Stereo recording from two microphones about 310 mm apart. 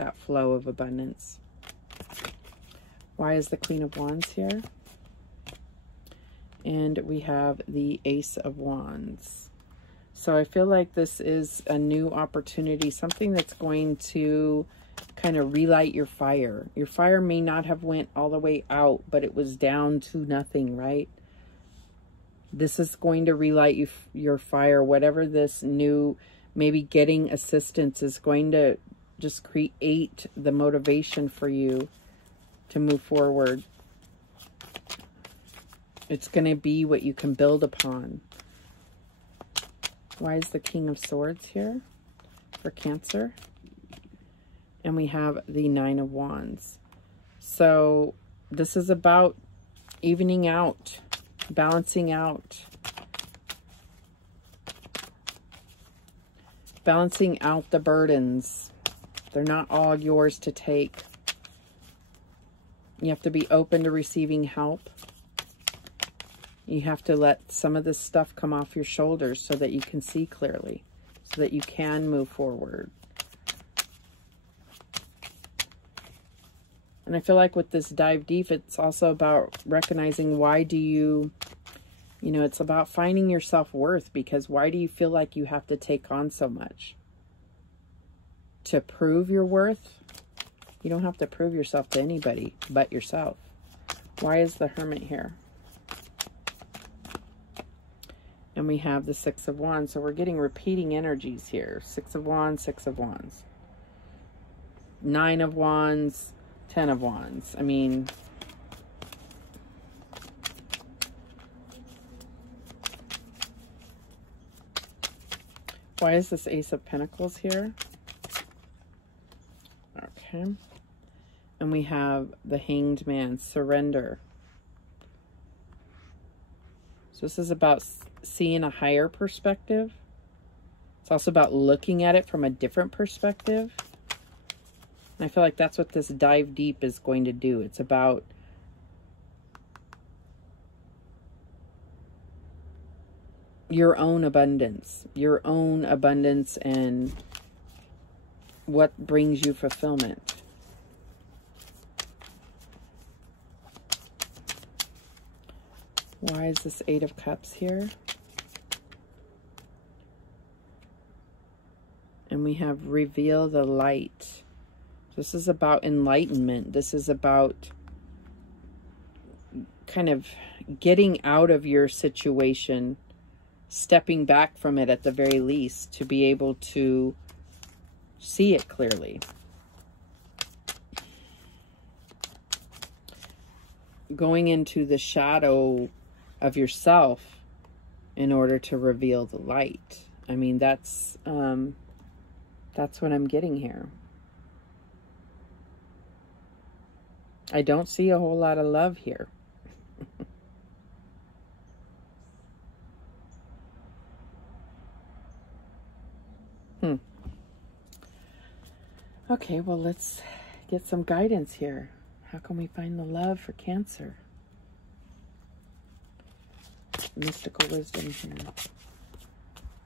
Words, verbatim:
that flow of abundance. Why is the Queen of Wands here? And we have the Ace of Wands. So I feel like this is a new opportunity, something that's going to kind of relight your fire. Your fire may not have went all the way out, but it was down to nothing, right? This is going to relight you, your fire. Whatever this new, maybe getting assistance is going to just create the motivation for you to move forward. It's going to be what you can build upon. Why is the King of Swords here for Cancer? And we have the Nine of Wands. So this is about evening out, balancing out. Balancing out the burdens. They're not all yours to take. You have to be open to receiving help. You have to let some of this stuff come off your shoulders so that you can see clearly, so that you can move forward. And I feel like with this dive deep, it's also about recognizing why do you, you know, it's about finding your self-worth, because why do you feel like you have to take on so much? To prove your worth? You don't have to prove yourself to anybody but yourself. Why is the Hermit here? And we have the Six of Wands. So we're getting repeating energies here. Six of Wands, Six of Wands. Nine of Wands, Ten of Wands. I mean, why is this Ace of Pentacles here? Okay. And we have the Hanged Man, surrender. So this is about seeing a higher perspective. It's also about looking at it from a different perspective. And I feel like that's what this dive deep is going to do. It's about your own abundance, your own abundance and what brings you fulfillment. Why is this Eight of Cups here? And we have reveal the light. This is about enlightenment. This is about kind of getting out of your situation, stepping back from it at the very least to be able to see it clearly. Going into the shadow of yourself in order to reveal the light. I mean, that's um, that's what I'm getting here. I don't see a whole lot of love here. hmm. Okay, well, let's get some guidance here. How can we find the love for Cancer? Mystical wisdom here.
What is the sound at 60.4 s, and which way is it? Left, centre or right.
Speech, centre.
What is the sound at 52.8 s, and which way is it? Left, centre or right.
Typing, centre.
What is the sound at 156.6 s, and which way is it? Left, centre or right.
Speech, centre.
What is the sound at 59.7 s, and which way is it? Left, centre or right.
Speech, left.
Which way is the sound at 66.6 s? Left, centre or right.
Left.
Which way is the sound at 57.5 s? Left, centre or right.
Left.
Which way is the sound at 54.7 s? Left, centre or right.
Centre.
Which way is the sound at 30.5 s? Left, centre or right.
Left.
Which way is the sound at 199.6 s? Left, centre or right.
Centre.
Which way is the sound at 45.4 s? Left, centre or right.
Centre.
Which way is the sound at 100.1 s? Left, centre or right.
Centre.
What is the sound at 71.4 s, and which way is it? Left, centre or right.
Speech, centre.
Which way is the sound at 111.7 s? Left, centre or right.
Centre.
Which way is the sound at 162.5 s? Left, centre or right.
Centre.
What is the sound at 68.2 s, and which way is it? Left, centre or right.
Speech, centre.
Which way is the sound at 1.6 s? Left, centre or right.
Centre.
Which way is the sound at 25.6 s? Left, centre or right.
Centre.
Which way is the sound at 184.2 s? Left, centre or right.
Left.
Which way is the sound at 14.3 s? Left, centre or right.
Left.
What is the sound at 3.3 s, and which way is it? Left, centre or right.
Speech, centre.